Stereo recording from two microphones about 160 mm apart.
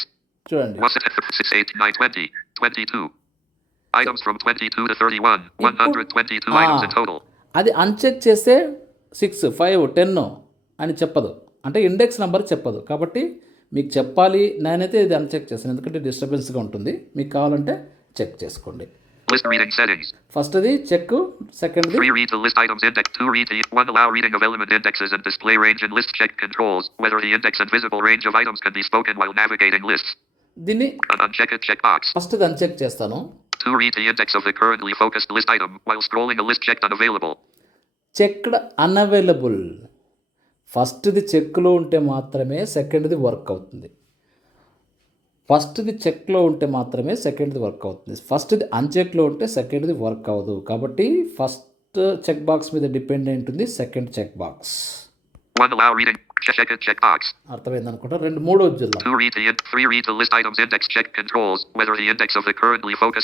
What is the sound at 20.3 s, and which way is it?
Speech, 15° right (ahead or behind).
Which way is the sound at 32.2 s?
20° right (ahead or behind).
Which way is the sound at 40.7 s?
20° right (ahead or behind).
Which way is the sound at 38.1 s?
20° right (ahead or behind).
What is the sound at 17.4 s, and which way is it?
Speech, 20° right (ahead or behind).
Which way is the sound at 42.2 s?
15° right (ahead or behind).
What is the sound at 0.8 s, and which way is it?
Speech, centre (ahead or behind).